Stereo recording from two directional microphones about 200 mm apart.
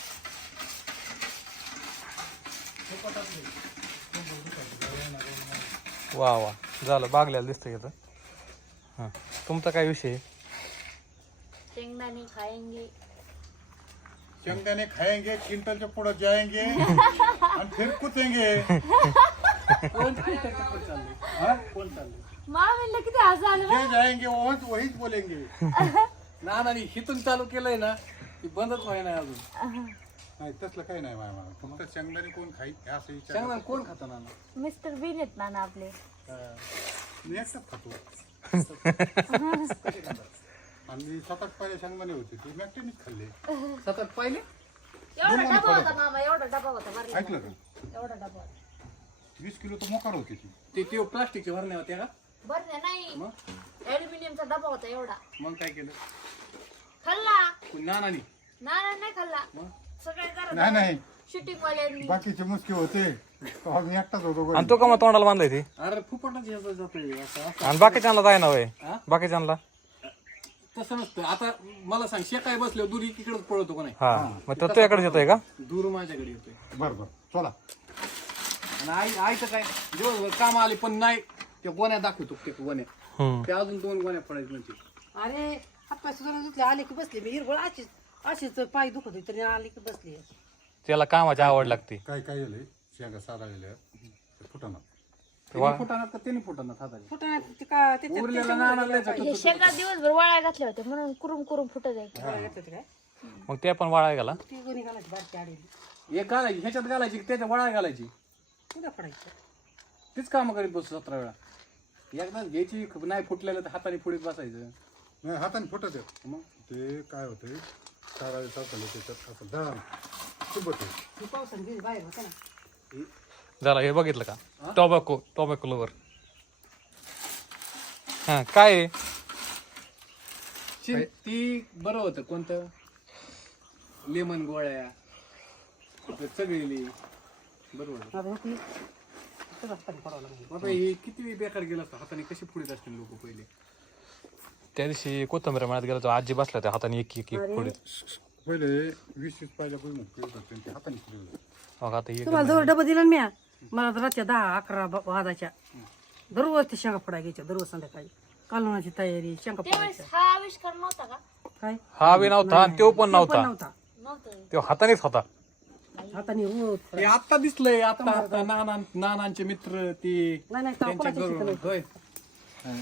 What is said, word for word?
वा वा झालं बागल्याला दिसतंय इथं. हां तुमचा काय विषय? शेंगदाणे खाएंगे शेंगदाणे खाएंगे क्विंटलच्या पुढे जाएंगे आणि फिर कुचेंगे. कोण चालले हां कोण चालले मामीला किती हसायला जे जाएंगे वहीच बोलेंगे. ना ना हिथून चालू केलंय ना ती बंदच व्हाय नाही अजून. नाही तसलं काही नाही मामा फक्त शेंगदाणे कोण खाई असं विचार. शेंगदाणे कोण खाता ना? मिस्टर बीन आहेत ना आपले. मी एकटाच खातो. आणि सात आठ पहिले शेंगदाणे होते ते मी एकट्यानेच खाल्ले. सात आठ पहिले एवढा डबा होता मामा एवढा डबा होता. ऐकलं का एवढा डबा वीस किलो तर मोकार होती ती. ते प्लास्टिकचे भरणे होते का? भरणे नाही ॲल्युमिनियमचा डबा होता एवढा. मग काय केलं? खाल्ला. ना ना नाही खाल्ला. नाही नाही शूटिंग वाले बाकीचे मुसके होते आम्ही एकटाच होतो. आणि तो का मग तोंडाला बांधाय ते? अरे फुपटच जातोय. आणि बाकीच्यांना जाय ना वय बाकीच्यांना तसं नसतं. आता मला सांग शेकाय बसले दूर इकडेच पळतो का नाही? हा मग तो तुझ्याकडे येतोय का? दूर माझ्याकडे येतोय. बरोबर चला. आणि आई आईचं काय दिवसभर काम आले पण नाही त्या गोण्या दाखवतो ते गोण्या त्या अजून दोन गोण्या पडायचे म्हणजे. अरे हातपाय सुद्धा धुतले आले की बसले मी हिरवळ अशीच अशीच पाय दुखत होते तरी आले की बसले. त्याला कामाची आवड लागते. काय काय झालंय शेंगा साधाळलेल्या फुटाणात फुटाणात का त्यांनी फुटाणात हाताने फुटाणात ते का ते शेंगा दिवसभर वाळ्या घातल्या होत्या म्हणून कुरुम कुरुम फुटत जायचं काय. मग ते पण वाळ्या घाला. ती गोणी घालायची बारकी आडली एक घालायची ह्याच्यात घालायची त्याच्या वाळ्या घालायची कुठं फडायचं. तीच काम करीत बसतो सतरा वेळा. एकदा घ्यायची नाही फुटलेलं तर हाताने फुडीत बसायचं. नाही हाताने फुटत येत. मग ते काय होतंय सारा त्याच्यात असं दळण सुबत बाहेर होतं ना. झालं हे बघितलं का टोबॅको टोबॅको लवर. हा काय ती बरं होतं कोणतं लेमन गोळ्या सगळी बरोबर. हे किती बेकार गेलं असतं हाताने कशी फुडीत असतील लोक पहिले. त्या दिवशी कोथंबीर मळ्यात गेला तो आजी बसला त्या हाताने एक एक एक फुडीत. पहिले वीस वीस पाहिल्यापासून हाताने फुडी. तुम्हाला जवळ डबा दिला मी मला रात्री दहा अकरा वाजाच्या दररोज ते शेंगा फोडा घ्यायच्या दररोज संध्याकाळी कालवणाची तयारी शेंगा फोडायच्या. हा आविष्कार नव्हता का? काय हा बी नव्हता आणि तो पण नव्हता. तो हातानेच होता हाताने रोज. आता दिसलंय आता नानांचे मित्र ती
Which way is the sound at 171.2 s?
30° left (ahead or behind).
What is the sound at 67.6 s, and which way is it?
Speech, 10° left (ahead or behind).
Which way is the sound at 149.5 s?
35° left (ahead or behind).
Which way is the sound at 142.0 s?
Centre (ahead or behind).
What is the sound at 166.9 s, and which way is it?
Speech, 55° left (ahead or behind).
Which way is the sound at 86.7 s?
40° left (ahead or behind).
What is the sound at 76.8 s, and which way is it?
Speech, 40° left (ahead or behind).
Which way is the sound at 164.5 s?
10° left (ahead or behind).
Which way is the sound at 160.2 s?
30° left (ahead or behind).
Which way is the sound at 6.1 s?
10° left (ahead or behind).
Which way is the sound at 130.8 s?
50° left (ahead or behind).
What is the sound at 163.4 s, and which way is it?
Speech, 5° right (ahead or behind).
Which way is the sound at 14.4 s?
40° left (ahead or behind).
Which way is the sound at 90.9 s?
5° left (ahead or behind).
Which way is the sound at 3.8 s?
60° left (ahead or behind).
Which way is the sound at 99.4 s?
30° left (ahead or behind).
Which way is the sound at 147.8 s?
65° left (ahead or behind).